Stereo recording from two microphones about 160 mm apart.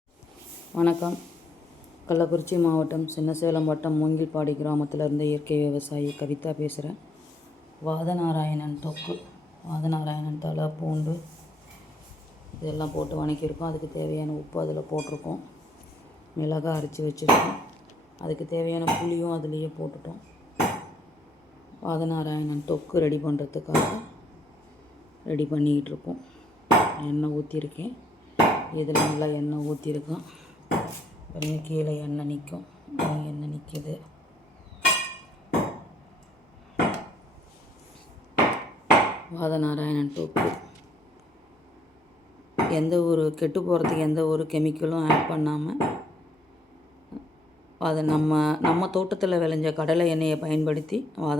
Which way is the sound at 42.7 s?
Centre (ahead or behind).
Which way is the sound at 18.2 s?
20° left (ahead or behind).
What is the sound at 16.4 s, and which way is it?
Speech, 20° left (ahead or behind).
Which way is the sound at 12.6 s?
25° left (ahead or behind).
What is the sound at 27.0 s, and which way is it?
Speech, 10° left (ahead or behind).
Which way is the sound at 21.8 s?
20° left (ahead or behind).